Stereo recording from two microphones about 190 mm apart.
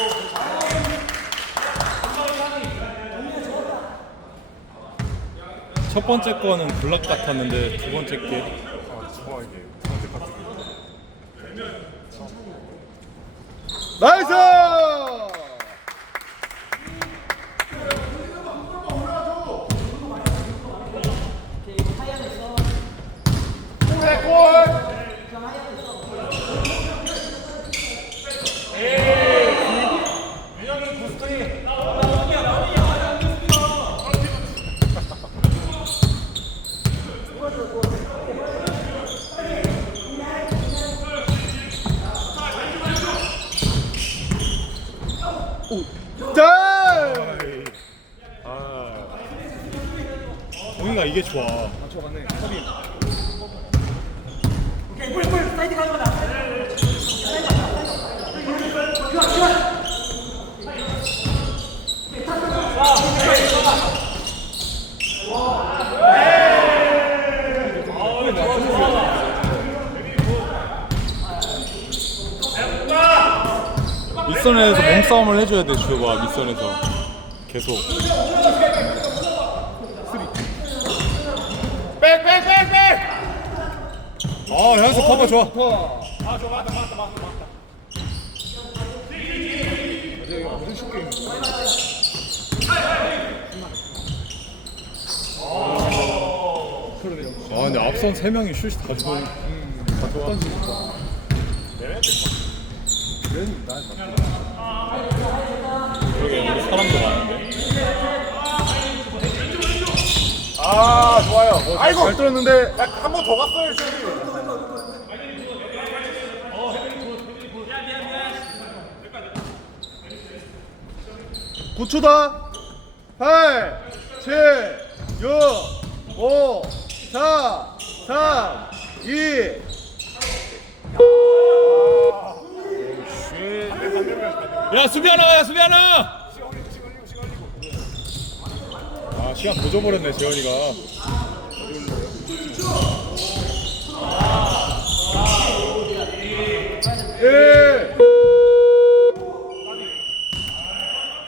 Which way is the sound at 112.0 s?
5° right (ahead or behind).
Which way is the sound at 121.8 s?
5° right (ahead or behind).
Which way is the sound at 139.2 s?
40° left (ahead or behind).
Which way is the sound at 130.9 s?
30° left (ahead or behind).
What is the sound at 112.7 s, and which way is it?
Speech, 15° left (ahead or behind).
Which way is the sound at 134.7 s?
35° left (ahead or behind).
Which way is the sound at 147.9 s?
35° left (ahead or behind).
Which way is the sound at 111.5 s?
10° left (ahead or behind).